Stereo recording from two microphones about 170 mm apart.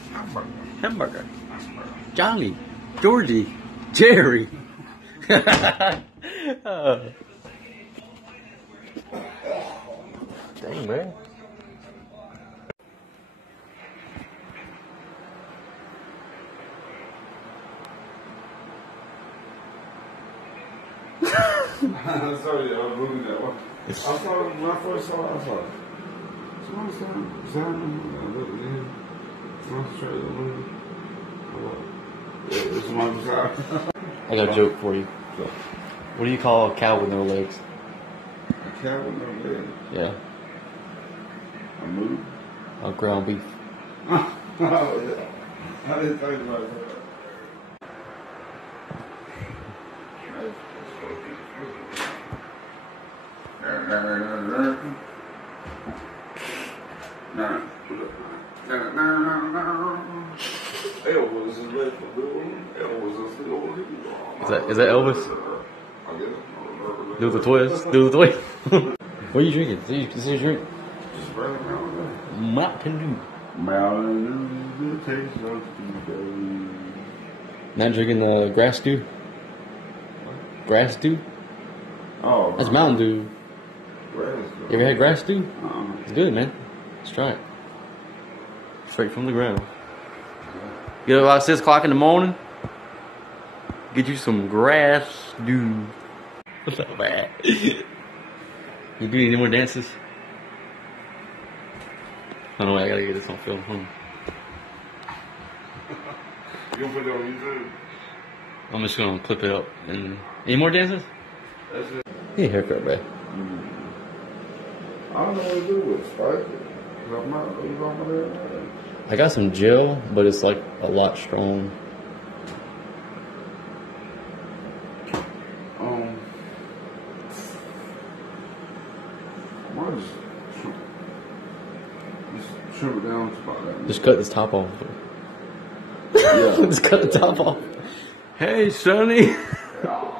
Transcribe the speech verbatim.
Hamburger. Hamburger. Johnny. Georgie. Jerry. Oh. Dang, man. Sorry, I ruined that one. I thought when I first saw it, I thought, someone's down, Simon, I looked at him, someone's straight up with him. Yeah, it's my side. I got a joke for you. What do you call a cow with no legs? A cow with no legs? Yeah. A moo? A ground beef. Oh, yeah. I didn't think about that. Elvis is left for doing. Elvis is still Is that is that Elvis? I guess. Do the twist. Do the twist. What are you drinking? This is your drink. Just regular Mountain Dew. Mountain Dew. Mountain Dew. Good taste of the Not drinking the uh, grass dew. What? Grass dew. Oh. That's Mountain Dew. Grass dew. You ever had grass dew? Uh-uh. It's good, man. Let's try it. Straight from the ground. Get up about six o'clock in the morning. Get you some grass dew. What's up, man? You do any more dances? I don't know. I gotta get this on film. Huh? You gonna put it on YouTube? I'm just gonna clip it up. And any more dances? That's it. Need a haircut, man. Mm-hmm. I don't know what to do with it. Spike it. I'm not, I got some gel, but it's like a lot strong. Um, I might just, just trim it down to about that. Just cut this top off. Yeah. Just cut the top off. Hey, Sonny.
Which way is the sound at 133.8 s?
35° left (ahead or behind).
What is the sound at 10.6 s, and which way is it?
Speech, 10° right (ahead or behind).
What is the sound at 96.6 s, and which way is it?
A man's voice, 30° left (ahead or behind).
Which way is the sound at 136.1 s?
25° left (ahead or behind).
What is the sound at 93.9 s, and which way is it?
Speech, centre (ahead or behind).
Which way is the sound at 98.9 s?
35° left (ahead or behind).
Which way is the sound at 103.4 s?
15° left (ahead or behind).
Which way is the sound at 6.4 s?
Centre (ahead or behind).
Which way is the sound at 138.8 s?
Centre (ahead or behind).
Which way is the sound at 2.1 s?
20° right (ahead or behind).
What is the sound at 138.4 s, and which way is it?
A man's voice, centre (ahead or behind).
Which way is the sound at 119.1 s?
45° left (ahead or behind).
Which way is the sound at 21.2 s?
15° left (ahead or behind).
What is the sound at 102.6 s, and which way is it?
A man's voice, 35° left (ahead or behind).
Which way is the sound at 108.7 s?
40° left (ahead or behind).